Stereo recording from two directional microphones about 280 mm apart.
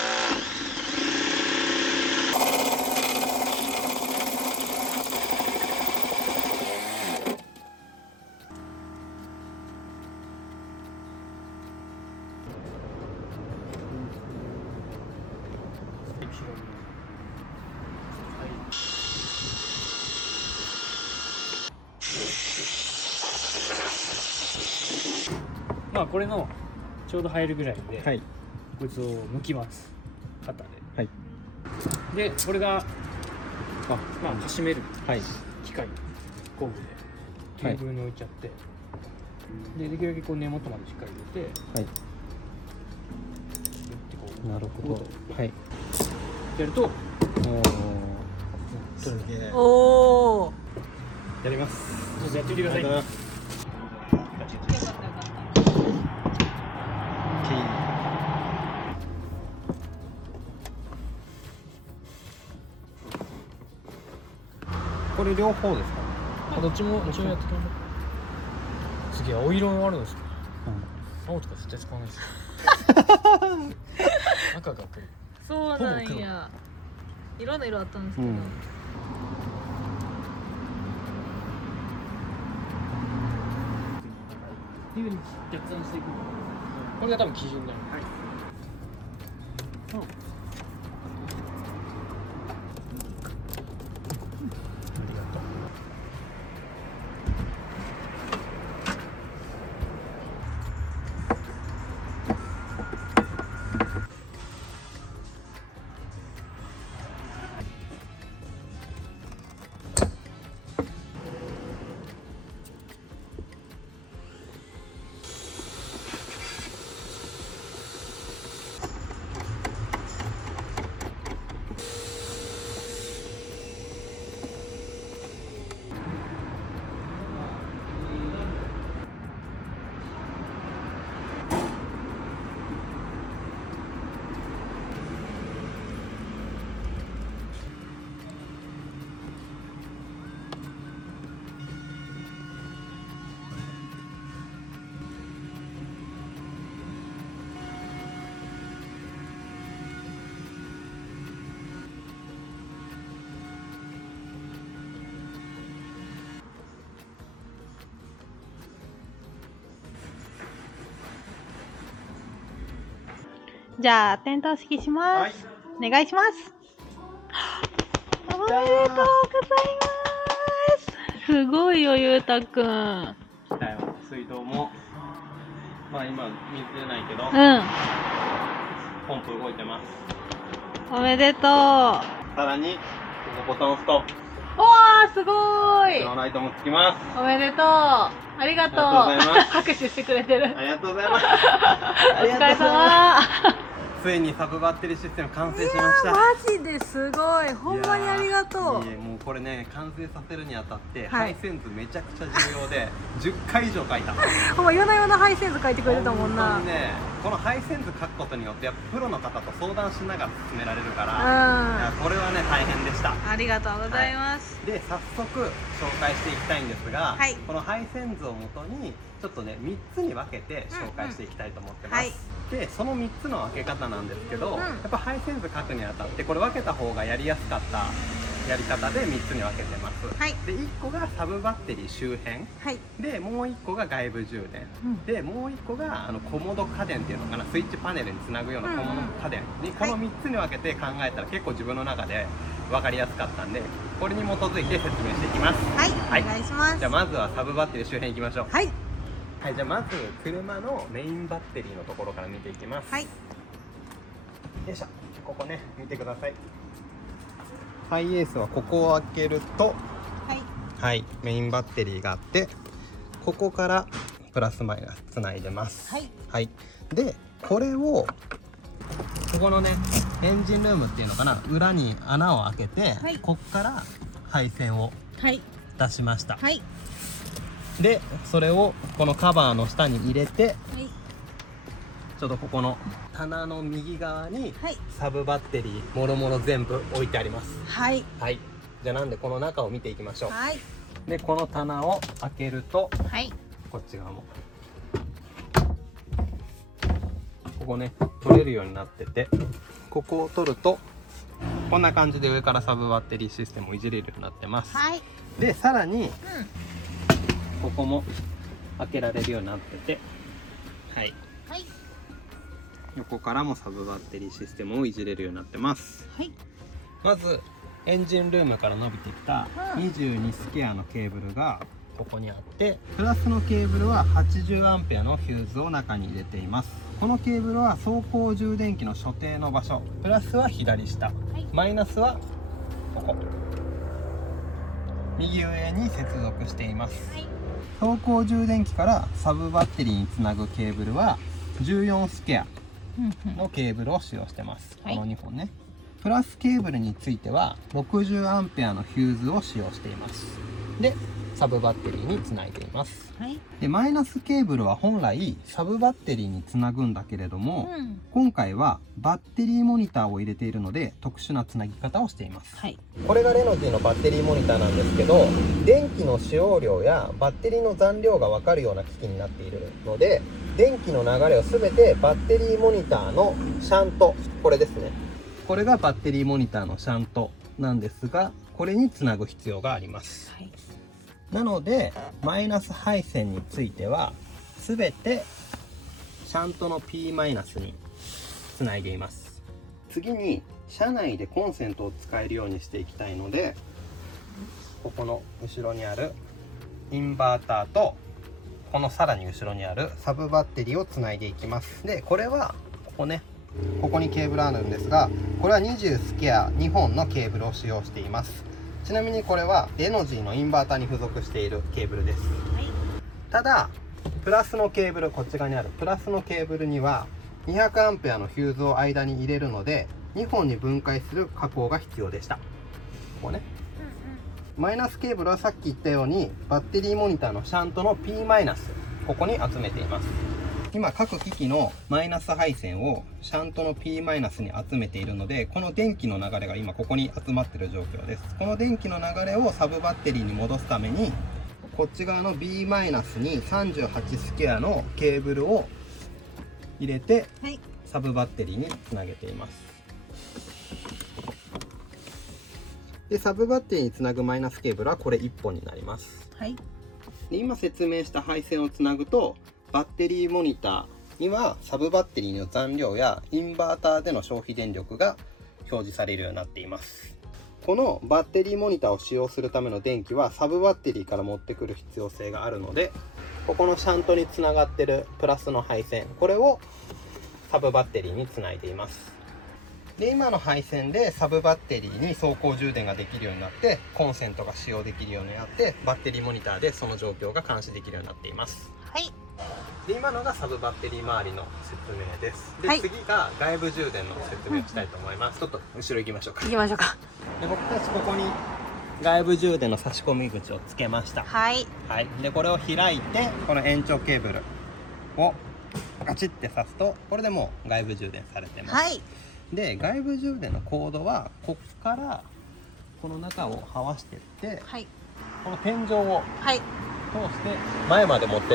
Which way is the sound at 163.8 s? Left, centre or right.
Centre.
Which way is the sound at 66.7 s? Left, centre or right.
Left.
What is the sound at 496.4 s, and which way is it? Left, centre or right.
Speech, centre.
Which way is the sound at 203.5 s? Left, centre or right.
Centre.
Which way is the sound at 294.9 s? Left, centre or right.
Centre.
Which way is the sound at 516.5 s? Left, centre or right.
Centre.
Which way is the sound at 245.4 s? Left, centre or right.
Centre.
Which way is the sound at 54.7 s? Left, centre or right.
Centre.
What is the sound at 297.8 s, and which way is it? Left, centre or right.
Speech, centre.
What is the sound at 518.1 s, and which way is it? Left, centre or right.
Speech, left.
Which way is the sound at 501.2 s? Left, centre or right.
Centre.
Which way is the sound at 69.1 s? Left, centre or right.
Left.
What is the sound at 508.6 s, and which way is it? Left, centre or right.
A woman's voice, centre.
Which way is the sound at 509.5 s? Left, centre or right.
Left.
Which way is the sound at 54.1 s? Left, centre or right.
Centre.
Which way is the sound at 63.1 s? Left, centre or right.
Centre.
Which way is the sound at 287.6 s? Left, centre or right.
Centre.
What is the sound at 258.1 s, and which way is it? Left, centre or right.
Speech, left.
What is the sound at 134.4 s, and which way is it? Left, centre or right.
Vehicle, centre.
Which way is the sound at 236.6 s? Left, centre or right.
Centre.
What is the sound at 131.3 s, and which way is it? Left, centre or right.
Vehicle, centre.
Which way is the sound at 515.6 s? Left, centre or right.
Centre.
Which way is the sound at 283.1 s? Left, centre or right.
Centre.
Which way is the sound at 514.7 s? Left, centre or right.
Centre.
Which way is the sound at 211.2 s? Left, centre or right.
Centre.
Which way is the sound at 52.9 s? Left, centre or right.
Centre.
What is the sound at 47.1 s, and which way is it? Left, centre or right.
Music, centre.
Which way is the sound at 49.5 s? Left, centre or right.
Centre.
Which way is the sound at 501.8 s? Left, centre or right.
Left.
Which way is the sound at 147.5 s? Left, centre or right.
Centre.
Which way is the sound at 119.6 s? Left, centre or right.
Centre.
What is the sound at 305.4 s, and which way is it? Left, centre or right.
Speech, centre.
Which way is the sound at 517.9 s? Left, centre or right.
Centre.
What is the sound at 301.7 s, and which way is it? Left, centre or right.
A man's voice, right.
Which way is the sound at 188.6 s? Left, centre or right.
Centre.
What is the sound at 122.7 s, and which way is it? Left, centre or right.
Vacuum cleaner, centre.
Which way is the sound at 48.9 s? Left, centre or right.
Left.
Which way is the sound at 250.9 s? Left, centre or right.
Centre.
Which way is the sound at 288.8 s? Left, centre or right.
Centre.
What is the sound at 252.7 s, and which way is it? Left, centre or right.
Speech, centre.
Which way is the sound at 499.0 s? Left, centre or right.
Centre.